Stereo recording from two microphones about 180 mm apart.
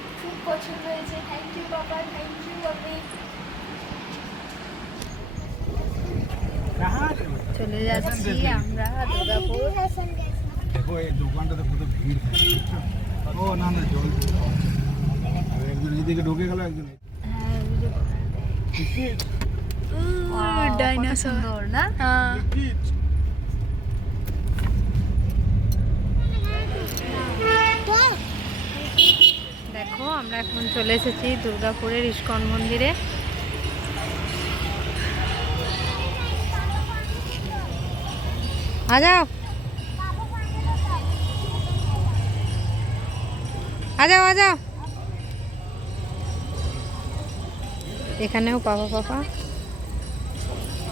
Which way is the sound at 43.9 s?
Centre (ahead or behind).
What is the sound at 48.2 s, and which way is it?
Speech, 5° right (ahead or behind).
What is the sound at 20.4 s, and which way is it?
Speech, centre (ahead or behind).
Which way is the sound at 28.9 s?
25° left (ahead or behind).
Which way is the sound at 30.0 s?
5° right (ahead or behind).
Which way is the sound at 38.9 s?
15° left (ahead or behind).